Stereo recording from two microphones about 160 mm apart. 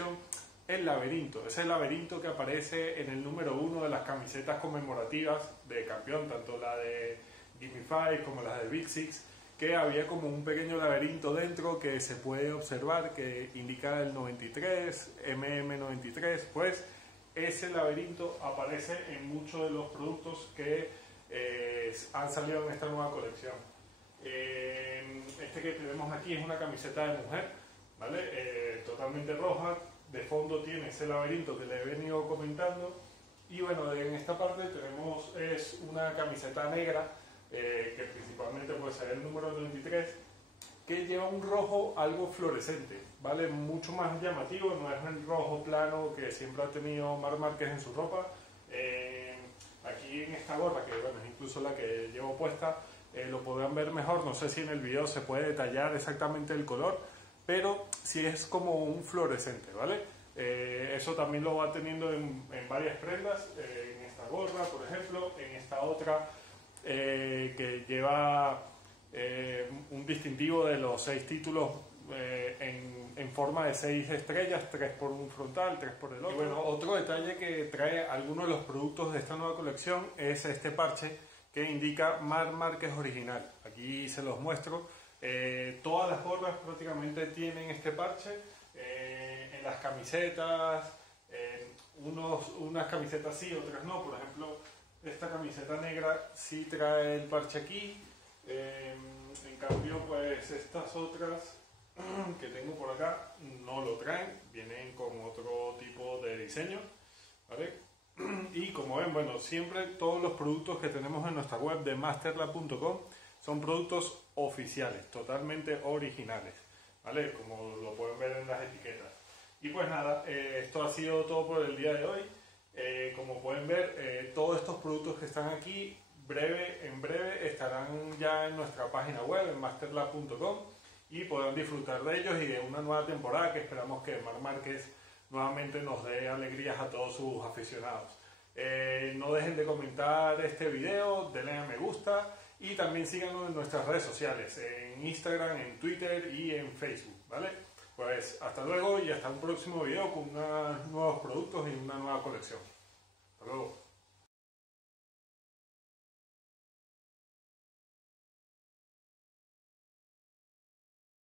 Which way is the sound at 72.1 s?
10° left (ahead or behind).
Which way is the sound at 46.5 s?
15° left (ahead or behind).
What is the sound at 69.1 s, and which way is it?
Mantra, 15° left (ahead or behind).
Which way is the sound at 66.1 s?
Centre (ahead or behind).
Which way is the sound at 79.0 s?
10° left (ahead or behind).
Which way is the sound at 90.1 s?
Centre (ahead or behind).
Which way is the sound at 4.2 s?
10° left (ahead or behind).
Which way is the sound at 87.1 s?
5° left (ahead or behind).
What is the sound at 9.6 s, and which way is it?
A man's voice, 15° left (ahead or behind).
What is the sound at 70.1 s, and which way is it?
Speech, 10° left (ahead or behind).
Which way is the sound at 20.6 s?
5° left (ahead or behind).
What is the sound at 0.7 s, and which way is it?
A man's voice, 15° left (ahead or behind).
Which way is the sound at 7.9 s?
15° left (ahead or behind).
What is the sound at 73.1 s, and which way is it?
Speech, 15° left (ahead or behind).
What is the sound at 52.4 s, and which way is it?
A man's voice, 10° left (ahead or behind).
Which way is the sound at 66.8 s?
15° left (ahead or behind).